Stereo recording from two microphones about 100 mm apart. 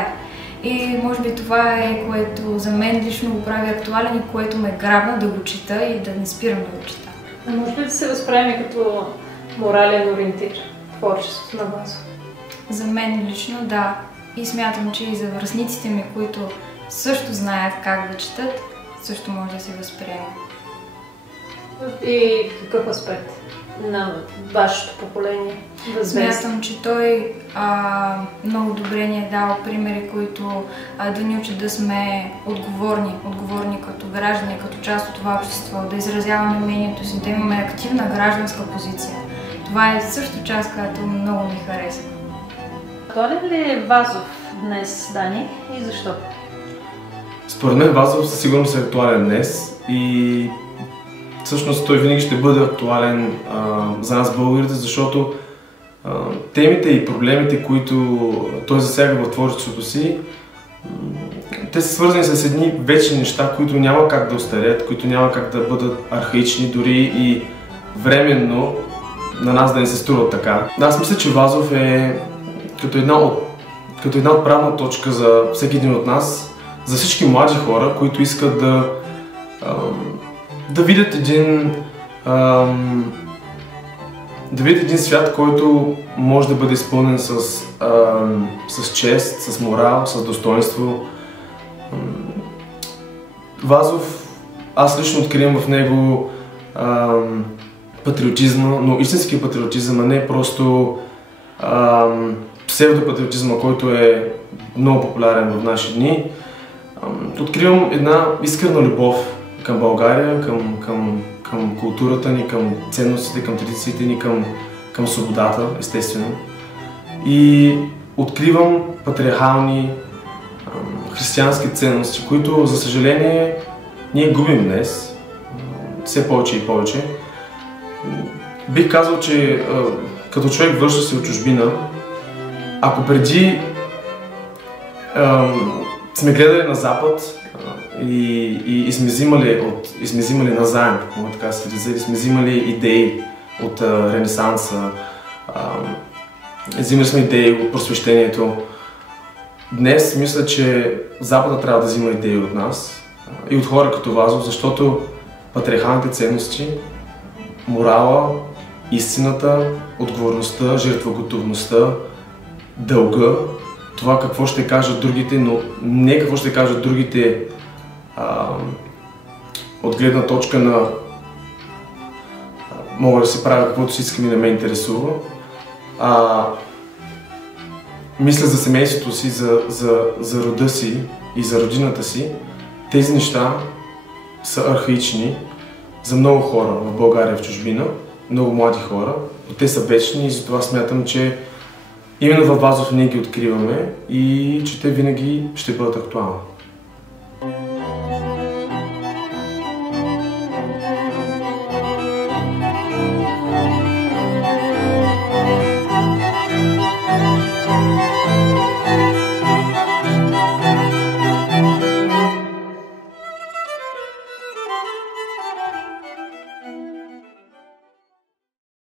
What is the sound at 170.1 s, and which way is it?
Speech, 5° left (ahead or behind).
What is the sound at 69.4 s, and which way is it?
Speech, centre (ahead or behind).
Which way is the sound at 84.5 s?
5° left (ahead or behind).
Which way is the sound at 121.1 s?
5° left (ahead or behind).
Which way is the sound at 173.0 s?
5° left (ahead or behind).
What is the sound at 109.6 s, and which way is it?
Speech, 5° left (ahead or behind).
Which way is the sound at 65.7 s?
Centre (ahead or behind).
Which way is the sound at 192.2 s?
Centre (ahead or behind).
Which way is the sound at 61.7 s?
5° left (ahead or behind).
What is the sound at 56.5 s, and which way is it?
A man's voice, 5° left (ahead or behind).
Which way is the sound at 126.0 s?
Centre (ahead or behind).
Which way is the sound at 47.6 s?
Centre (ahead or behind).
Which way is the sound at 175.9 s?
Centre (ahead or behind).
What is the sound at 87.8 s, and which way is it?
Speech, 5° left (ahead or behind).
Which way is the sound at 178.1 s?
Centre (ahead or behind).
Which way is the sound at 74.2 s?
Centre (ahead or behind).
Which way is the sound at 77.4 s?
5° left (ahead or behind).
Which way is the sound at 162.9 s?
Centre (ahead or behind).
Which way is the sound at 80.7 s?
5° left (ahead or behind).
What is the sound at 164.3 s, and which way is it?
Speech, 5° left (ahead or behind).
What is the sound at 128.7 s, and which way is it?
Speech, 5° left (ahead or behind).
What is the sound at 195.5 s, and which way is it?
Speech, 5° left (ahead or behind).